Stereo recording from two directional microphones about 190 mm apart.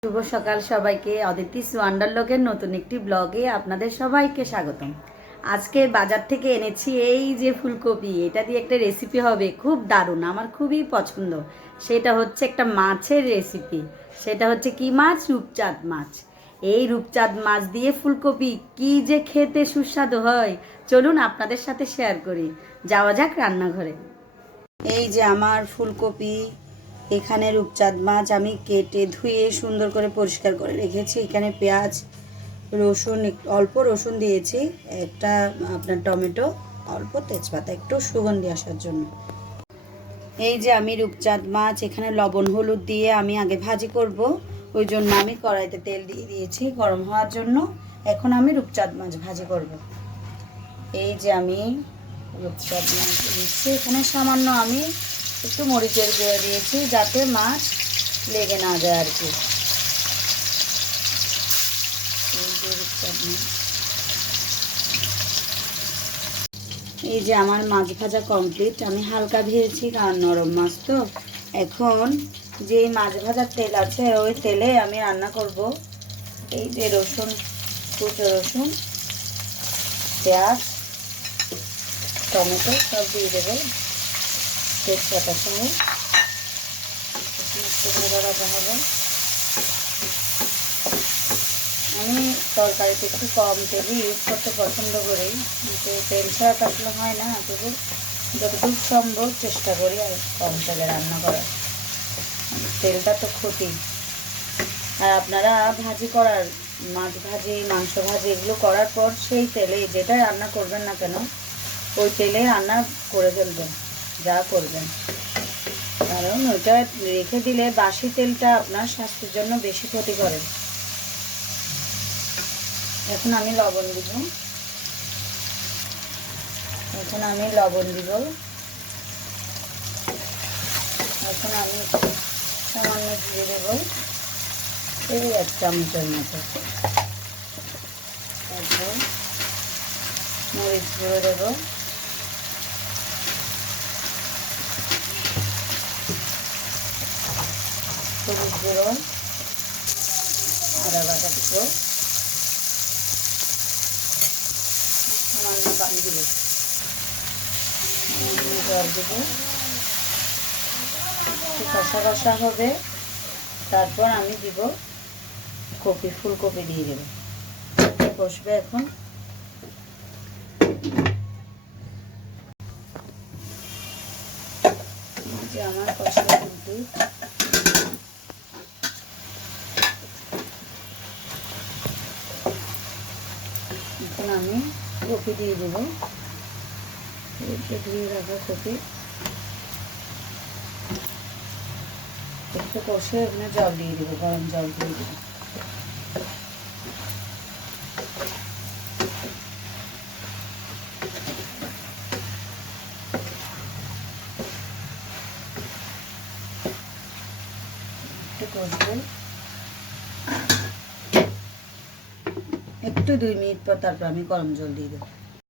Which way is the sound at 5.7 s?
10° right (ahead or behind).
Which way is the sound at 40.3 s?
40° right (ahead or behind).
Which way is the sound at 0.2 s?
5° right (ahead or behind).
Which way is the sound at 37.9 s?
35° right (ahead or behind).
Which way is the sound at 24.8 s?
45° right (ahead or behind).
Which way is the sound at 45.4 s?
25° right (ahead or behind).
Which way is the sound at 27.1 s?
40° right (ahead or behind).